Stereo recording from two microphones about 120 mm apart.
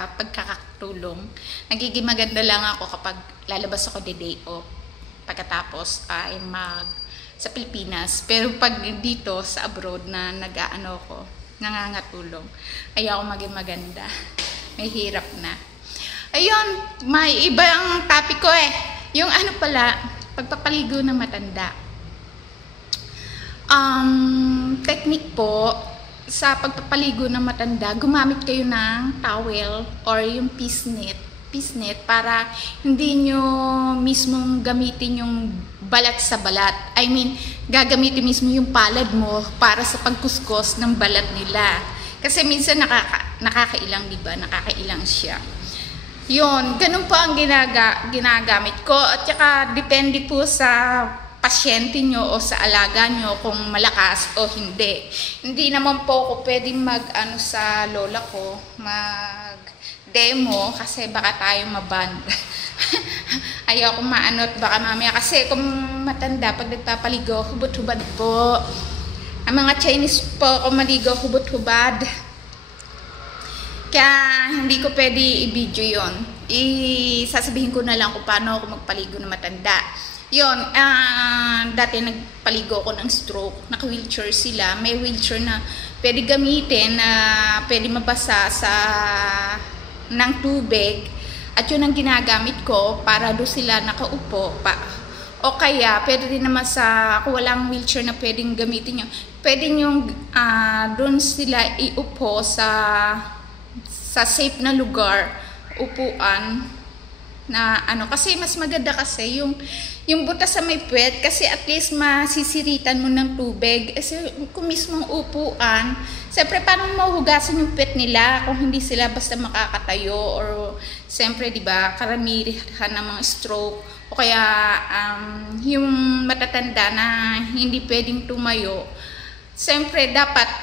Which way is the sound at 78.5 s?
10° right (ahead or behind).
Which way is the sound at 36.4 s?
5° right (ahead or behind).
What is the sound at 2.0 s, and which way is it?
A woman's voice, 10° right (ahead or behind).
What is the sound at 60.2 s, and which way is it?
A woman's voice, 10° right (ahead or behind).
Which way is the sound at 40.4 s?
5° right (ahead or behind).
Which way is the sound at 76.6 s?
60° right (ahead or behind).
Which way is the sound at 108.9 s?
Centre (ahead or behind).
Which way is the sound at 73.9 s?
15° right (ahead or behind).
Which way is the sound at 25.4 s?
5° right (ahead or behind).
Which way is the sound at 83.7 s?
Centre (ahead or behind).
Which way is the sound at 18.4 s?
10° right (ahead or behind).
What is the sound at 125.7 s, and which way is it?
A woman's voice, centre (ahead or behind).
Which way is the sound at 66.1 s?
5° right (ahead or behind).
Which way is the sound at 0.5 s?
5° left (ahead or behind).